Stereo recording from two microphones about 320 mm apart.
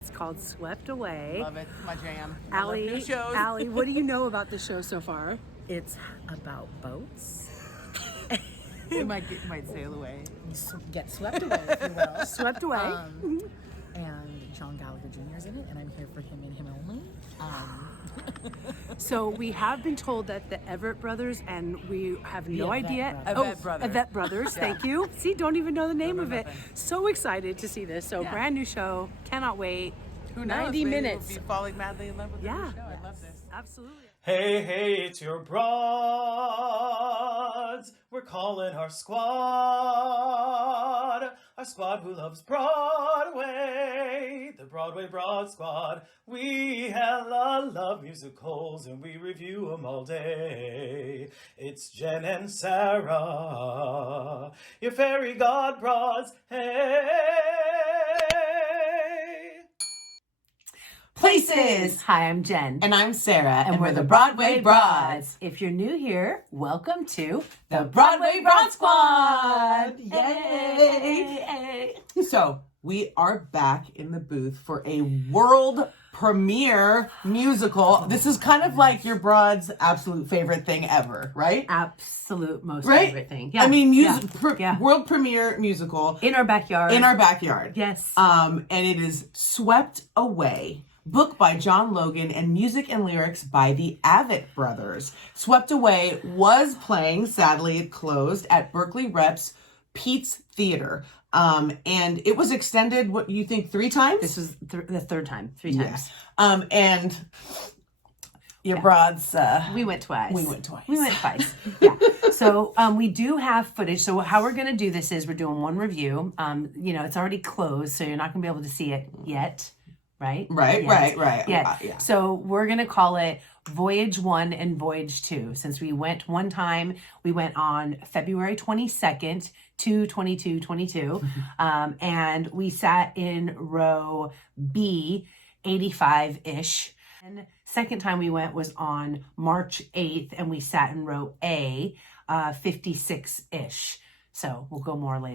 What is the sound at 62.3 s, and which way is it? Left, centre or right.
Speech, centre.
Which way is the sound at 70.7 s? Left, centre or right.
Centre.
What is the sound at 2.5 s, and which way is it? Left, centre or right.
A woman's voice, centre.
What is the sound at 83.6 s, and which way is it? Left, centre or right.
Speech, centre.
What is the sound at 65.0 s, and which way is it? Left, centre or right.
Speech, centre.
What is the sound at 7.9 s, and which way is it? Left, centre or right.
Throat clearing, centre.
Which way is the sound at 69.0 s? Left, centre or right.
Centre.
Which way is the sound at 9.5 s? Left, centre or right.
Centre.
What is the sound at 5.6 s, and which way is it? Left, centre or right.
Speech, centre.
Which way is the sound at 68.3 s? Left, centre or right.
Centre.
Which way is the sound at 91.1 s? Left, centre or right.
Centre.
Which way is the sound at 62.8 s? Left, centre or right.
Centre.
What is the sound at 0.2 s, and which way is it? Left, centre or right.
Speech, centre.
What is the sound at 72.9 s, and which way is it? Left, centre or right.
Speech, centre.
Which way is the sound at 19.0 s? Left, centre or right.
Centre.